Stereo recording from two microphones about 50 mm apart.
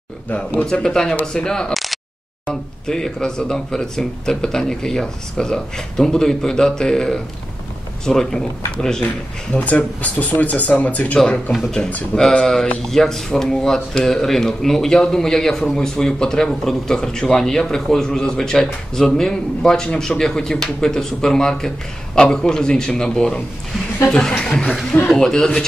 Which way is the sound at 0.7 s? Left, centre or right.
Centre.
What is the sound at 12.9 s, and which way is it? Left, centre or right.
Speech, centre.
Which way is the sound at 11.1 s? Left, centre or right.
Centre.